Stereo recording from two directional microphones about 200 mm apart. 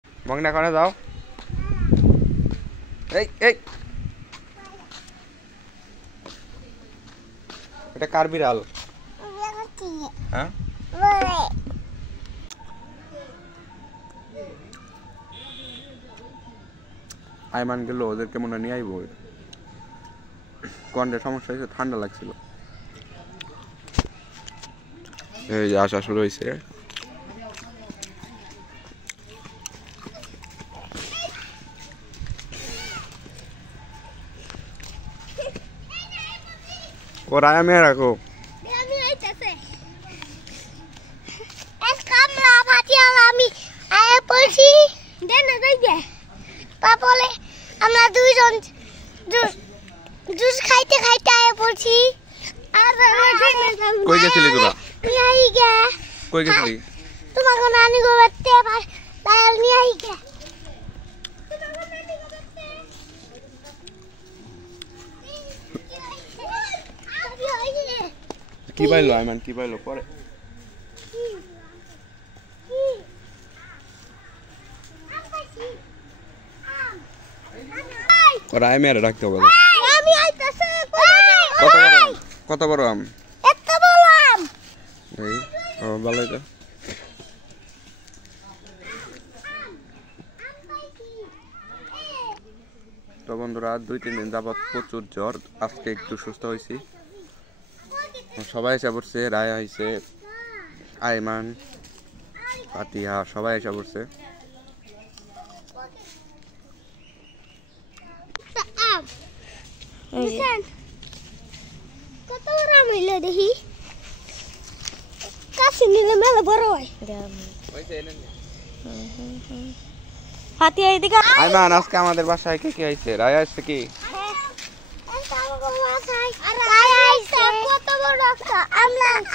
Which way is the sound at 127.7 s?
20° right (ahead or behind).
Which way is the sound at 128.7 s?
Centre (ahead or behind).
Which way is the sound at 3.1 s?
5° right (ahead or behind).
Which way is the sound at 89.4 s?
45° left (ahead or behind).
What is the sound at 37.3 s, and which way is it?
Speech, 10° left (ahead or behind).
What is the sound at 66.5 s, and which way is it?
Children playing, 55° left (ahead or behind).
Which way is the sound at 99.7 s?
30° right (ahead or behind).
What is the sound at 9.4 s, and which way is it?
Child singing, 5° right (ahead or behind).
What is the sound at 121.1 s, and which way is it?
Speech, 15° right (ahead or behind).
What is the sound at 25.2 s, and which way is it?
Speech, centre (ahead or behind).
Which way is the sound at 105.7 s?
55° right (ahead or behind).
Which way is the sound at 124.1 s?
5° right (ahead or behind).